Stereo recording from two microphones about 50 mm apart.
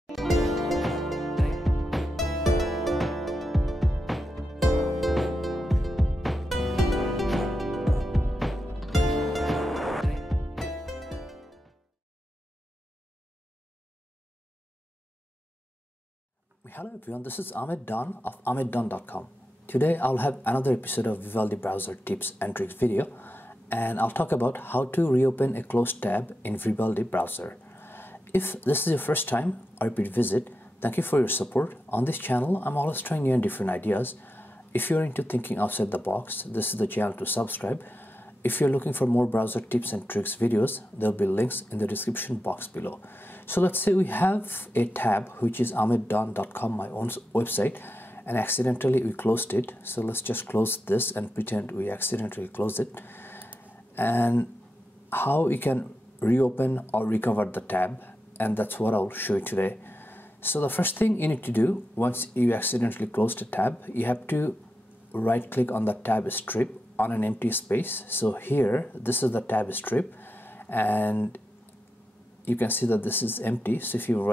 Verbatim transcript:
Hello everyone, this is Ahmed Don of ahmed don dot com. Today I'll have another episode of Vivaldi Browser Tips and Tricks video, and I'll talk about how to reopen a closed tab in Vivaldi Browser. If this is your first time or repeat visit, thank you for your support. On this channel, I'm always trying new and different ideas. If you're into thinking outside the box, this is the channel to subscribe. If you're looking for more browser tips and tricks videos, there'll be links in the description box below. So let's say we have a tab which is ahmed don dot com, my own website, and accidentally we closed it. So let's just close this and pretend we accidentally closed it. And how we can reopen or recover the tab, and that's what I'll show you today. So the first thing you need to do once you accidentally closed a tab, you have to right click on the tab strip on an empty space. So here, this is the tab strip, and you can see that this is empty. So if you right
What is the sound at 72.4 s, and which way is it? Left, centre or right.
Speech, left.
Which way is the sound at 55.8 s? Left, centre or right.
Left.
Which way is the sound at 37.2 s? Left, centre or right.
Left.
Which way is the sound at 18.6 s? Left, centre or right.
Left.